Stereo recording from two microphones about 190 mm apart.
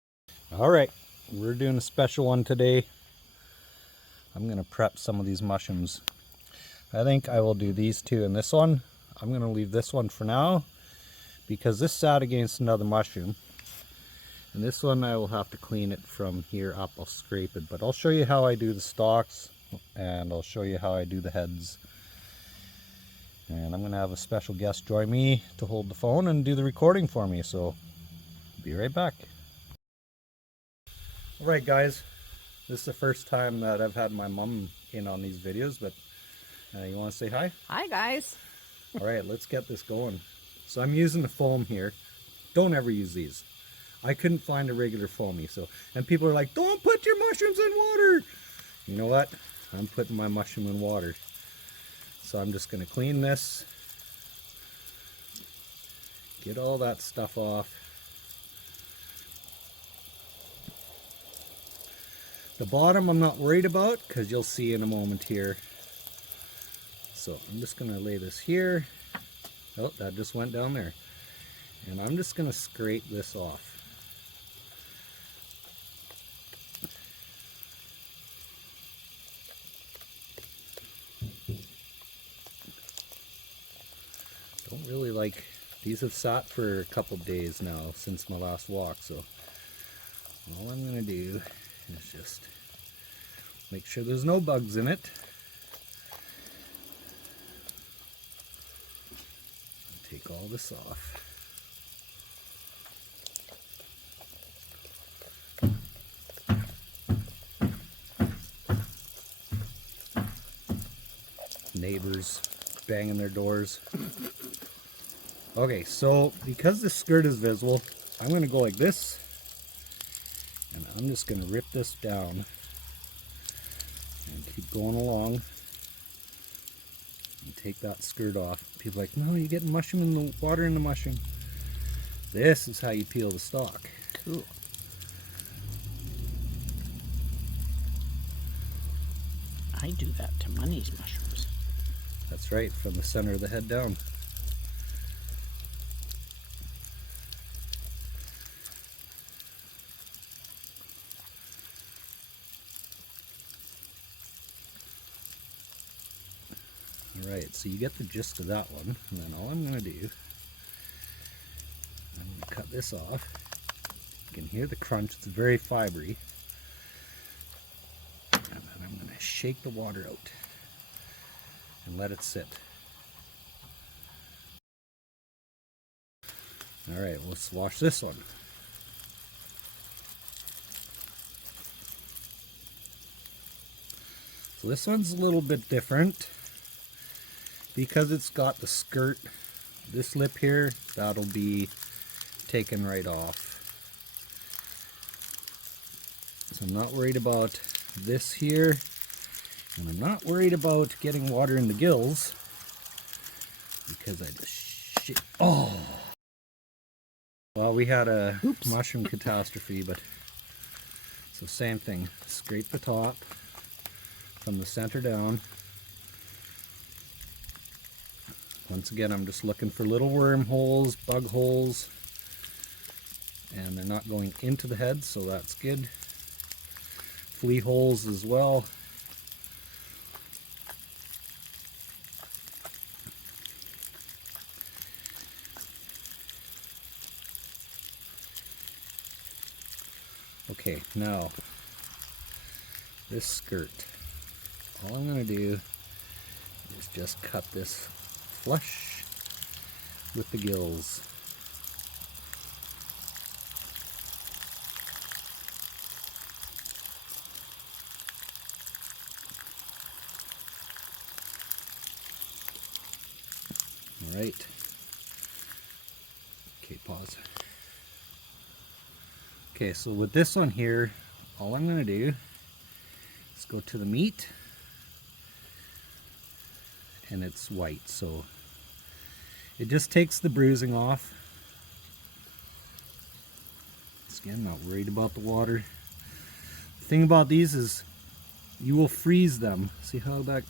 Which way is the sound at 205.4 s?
55° right (ahead or behind).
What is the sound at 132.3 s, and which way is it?
Speech, 55° right (ahead or behind).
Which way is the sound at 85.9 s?
60° right (ahead or behind).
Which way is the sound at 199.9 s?
55° right (ahead or behind).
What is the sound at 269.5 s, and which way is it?
Speech, 60° right (ahead or behind).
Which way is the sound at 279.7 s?
60° right (ahead or behind).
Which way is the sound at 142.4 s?
60° right (ahead or behind).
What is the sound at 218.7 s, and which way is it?
Speech, 60° right (ahead or behind).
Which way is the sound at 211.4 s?
60° right (ahead or behind).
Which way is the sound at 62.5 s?
55° right (ahead or behind).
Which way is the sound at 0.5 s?
5° right (ahead or behind).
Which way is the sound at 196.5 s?
60° right (ahead or behind).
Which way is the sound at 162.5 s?
50° right (ahead or behind).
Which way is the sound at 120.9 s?
45° right (ahead or behind).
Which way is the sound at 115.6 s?
60° right (ahead or behind).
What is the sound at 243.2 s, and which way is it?
Speech, 55° right (ahead or behind).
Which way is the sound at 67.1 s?
60° right (ahead or behind).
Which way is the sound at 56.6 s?
60° right (ahead or behind).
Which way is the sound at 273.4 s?
50° right (ahead or behind).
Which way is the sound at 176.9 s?
60° right (ahead or behind).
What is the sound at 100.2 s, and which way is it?
Speech, 60° right (ahead or behind).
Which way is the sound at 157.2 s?
60° right (ahead or behind).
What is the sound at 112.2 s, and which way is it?
Speech, 60° right (ahead or behind).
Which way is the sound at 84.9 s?
60° right (ahead or behind).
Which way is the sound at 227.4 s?
55° right (ahead or behind).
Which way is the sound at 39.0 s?
60° right (ahead or behind).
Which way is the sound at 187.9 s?
60° right (ahead or behind).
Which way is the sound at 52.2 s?
60° right (ahead or behind).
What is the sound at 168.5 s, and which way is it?
Cricket, 60° right (ahead or behind).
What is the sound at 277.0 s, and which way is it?
Speech, 55° right (ahead or behind).